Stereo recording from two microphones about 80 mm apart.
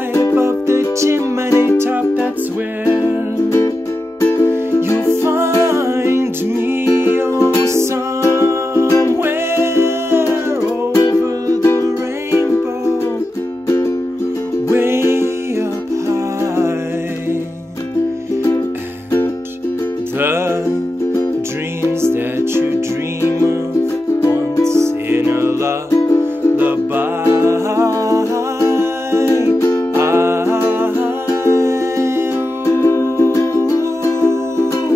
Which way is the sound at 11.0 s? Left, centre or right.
Left.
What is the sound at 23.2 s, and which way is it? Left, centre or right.
Music, left.